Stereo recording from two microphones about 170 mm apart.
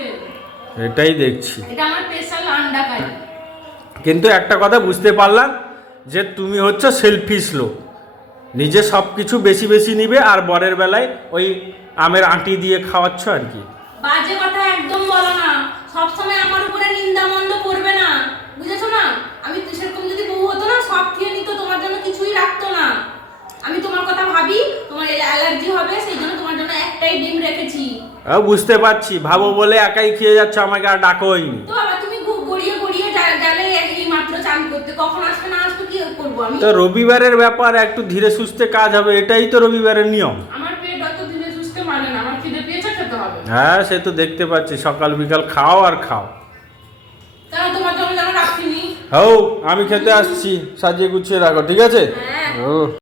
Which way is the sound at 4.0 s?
10° right (ahead or behind).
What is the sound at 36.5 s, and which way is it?
A man's voice, 20° right (ahead or behind).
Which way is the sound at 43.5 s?
15° right (ahead or behind).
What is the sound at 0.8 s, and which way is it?
A man's voice, 10° right (ahead or behind).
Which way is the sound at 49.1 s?
15° right (ahead or behind).